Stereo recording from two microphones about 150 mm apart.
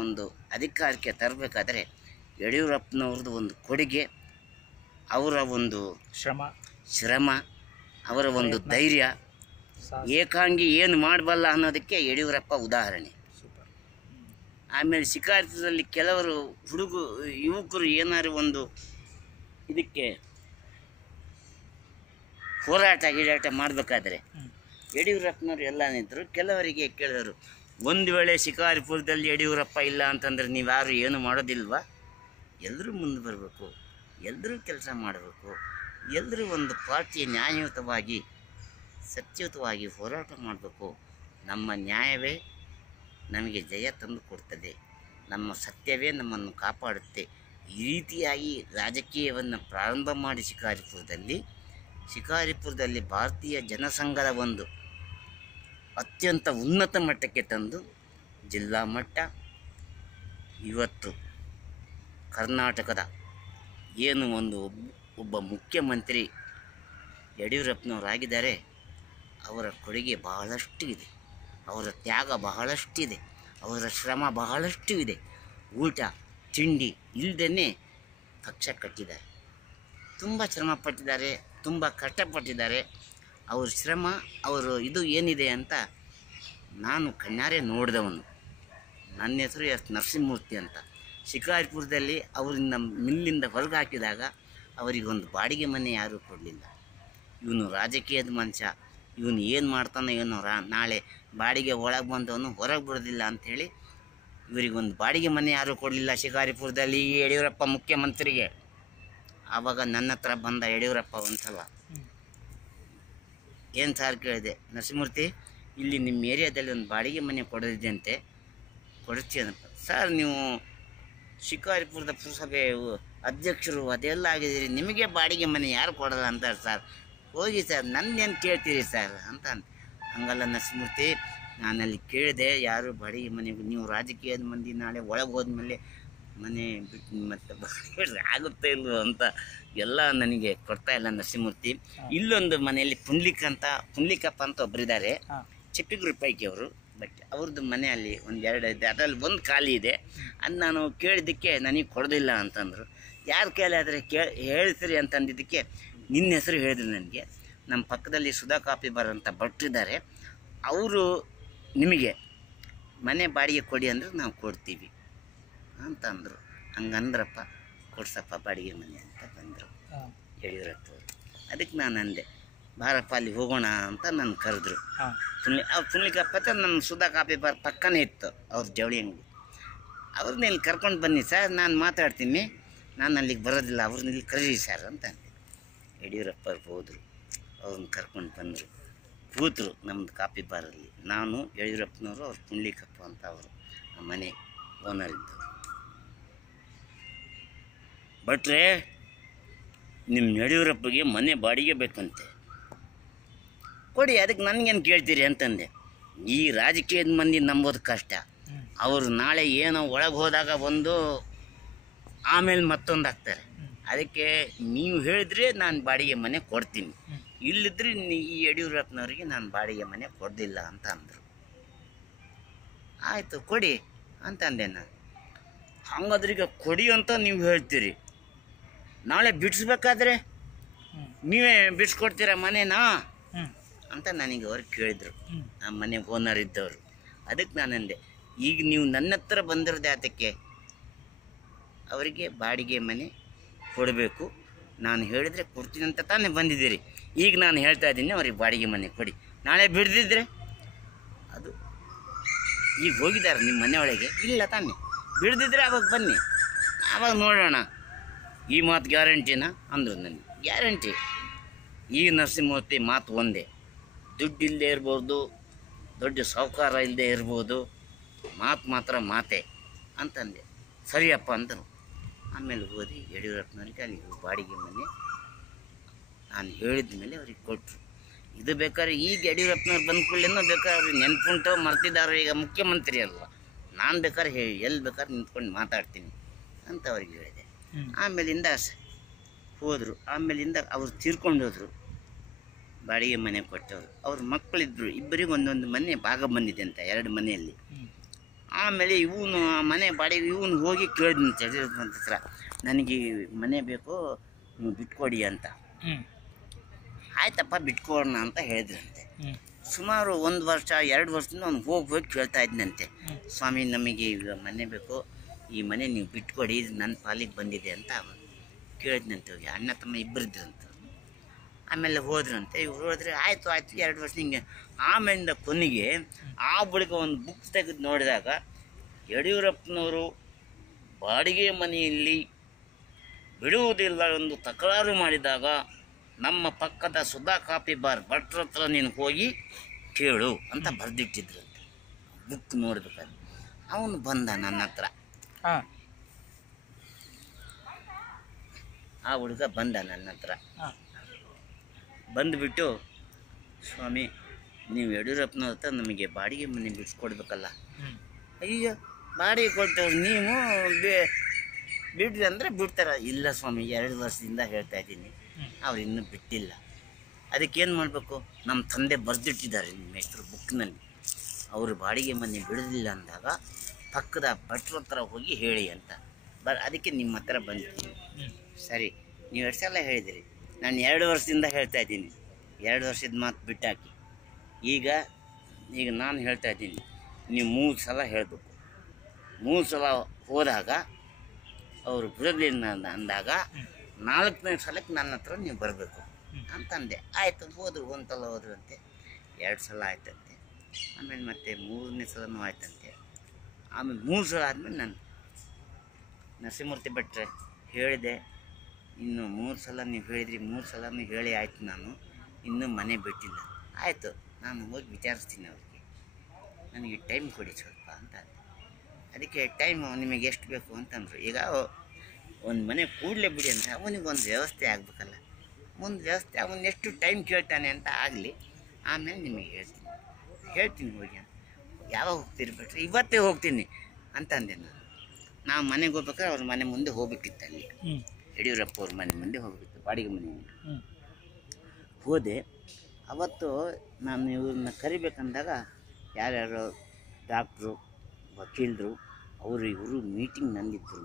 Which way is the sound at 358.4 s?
15° right (ahead or behind).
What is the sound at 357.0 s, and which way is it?
Speech, 10° left (ahead or behind).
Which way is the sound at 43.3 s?
5° right (ahead or behind).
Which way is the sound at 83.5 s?
10° left (ahead or behind).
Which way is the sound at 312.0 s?
10° right (ahead or behind).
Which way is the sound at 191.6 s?
15° right (ahead or behind).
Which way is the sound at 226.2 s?
10° right (ahead or behind).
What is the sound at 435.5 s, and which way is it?
Speech, 20° right (ahead or behind).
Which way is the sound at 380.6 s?
10° right (ahead or behind).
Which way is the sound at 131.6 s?
5° right (ahead or behind).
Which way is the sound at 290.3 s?
15° right (ahead or behind).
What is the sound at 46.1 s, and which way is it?
Speech, 15° left (ahead or behind).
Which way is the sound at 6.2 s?
35° left (ahead or behind).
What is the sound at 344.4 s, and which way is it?
Speech, 10° left (ahead or behind).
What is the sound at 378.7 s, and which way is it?
Speech, 10° right (ahead or behind).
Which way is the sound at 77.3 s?
5° right (ahead or behind).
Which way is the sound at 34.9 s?
25° left (ahead or behind).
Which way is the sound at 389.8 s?
5° right (ahead or behind).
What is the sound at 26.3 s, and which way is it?
Speech, centre (ahead or behind).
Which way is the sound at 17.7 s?
15° right (ahead or behind).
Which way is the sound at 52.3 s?
5° right (ahead or behind).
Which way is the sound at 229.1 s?
5° right (ahead or behind).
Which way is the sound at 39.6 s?
5° right (ahead or behind).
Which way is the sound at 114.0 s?
5° right (ahead or behind).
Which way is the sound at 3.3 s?
15° left (ahead or behind).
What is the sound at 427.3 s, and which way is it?
Speech, 5° right (ahead or behind).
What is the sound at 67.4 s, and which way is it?
Speech, 5° right (ahead or behind).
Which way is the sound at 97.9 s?
5° right (ahead or behind).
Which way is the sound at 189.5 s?
15° right (ahead or behind).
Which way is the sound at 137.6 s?
10° left (ahead or behind).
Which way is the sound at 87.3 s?
5° right (ahead or behind).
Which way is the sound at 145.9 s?
10° right (ahead or behind).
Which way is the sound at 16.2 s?
25° left (ahead or behind).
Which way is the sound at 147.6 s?
10° right (ahead or behind).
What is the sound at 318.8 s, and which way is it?
Speech, 5° right (ahead or behind).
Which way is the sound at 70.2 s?
15° left (ahead or behind).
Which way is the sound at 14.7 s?
10° right (ahead or behind).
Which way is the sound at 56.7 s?
Centre (ahead or behind).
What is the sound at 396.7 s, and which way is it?
Speech, centre (ahead or behind).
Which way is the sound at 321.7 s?
5° right (ahead or behind).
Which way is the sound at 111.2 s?
Centre (ahead or behind).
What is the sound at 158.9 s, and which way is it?
Speech, 10° left (ahead or behind).